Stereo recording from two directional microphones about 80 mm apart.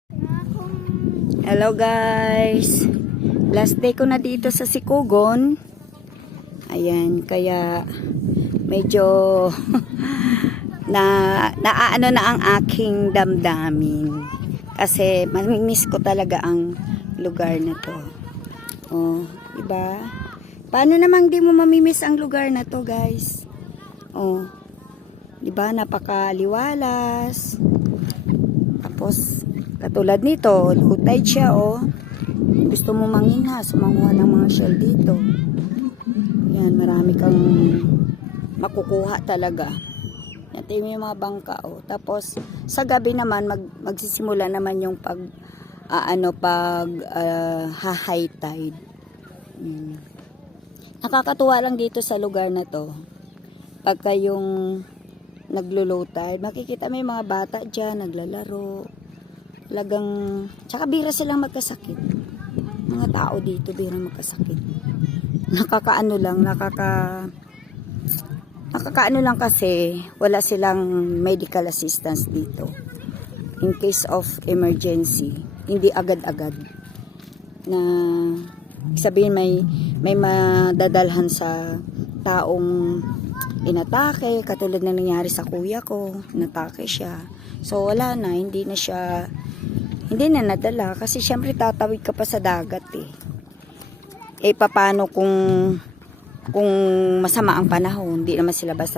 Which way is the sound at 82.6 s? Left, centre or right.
Left.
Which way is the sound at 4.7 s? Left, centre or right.
Left.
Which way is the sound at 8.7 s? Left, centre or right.
Left.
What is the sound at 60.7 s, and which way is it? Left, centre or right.
Speech, left.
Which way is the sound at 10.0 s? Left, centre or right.
Centre.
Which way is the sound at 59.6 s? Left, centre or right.
Left.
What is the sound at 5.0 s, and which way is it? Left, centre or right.
Speech, left.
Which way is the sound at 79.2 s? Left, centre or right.
Left.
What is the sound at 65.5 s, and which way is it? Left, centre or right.
Speech, left.